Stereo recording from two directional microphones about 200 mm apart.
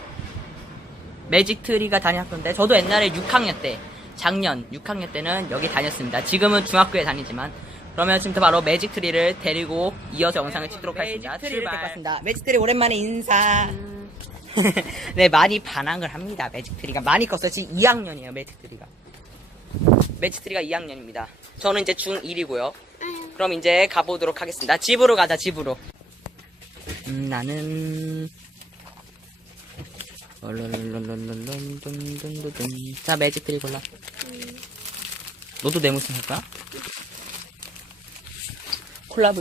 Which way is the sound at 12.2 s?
40° right (ahead or behind).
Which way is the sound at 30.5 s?
10° right (ahead or behind).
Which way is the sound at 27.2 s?
15° right (ahead or behind).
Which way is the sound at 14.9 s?
Centre (ahead or behind).